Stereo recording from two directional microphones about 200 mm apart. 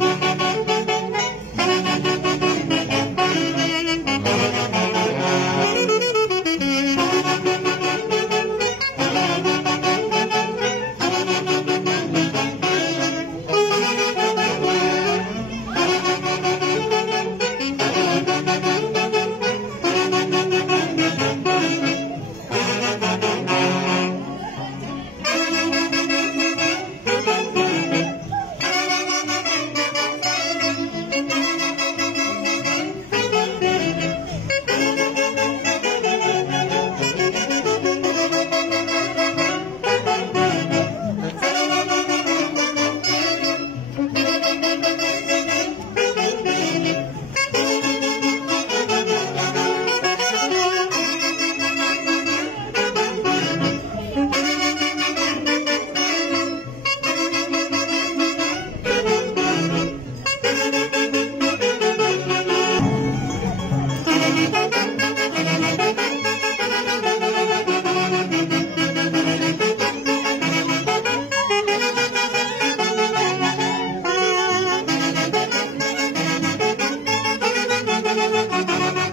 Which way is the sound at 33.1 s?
50° left (ahead or behind).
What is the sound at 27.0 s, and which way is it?
Music, 10° left (ahead or behind).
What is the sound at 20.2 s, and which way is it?
Music, 10° left (ahead or behind).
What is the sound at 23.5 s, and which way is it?
Brass instrument, 10° left (ahead or behind).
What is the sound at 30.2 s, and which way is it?
Music, 20° left (ahead or behind).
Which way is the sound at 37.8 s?
25° left (ahead or behind).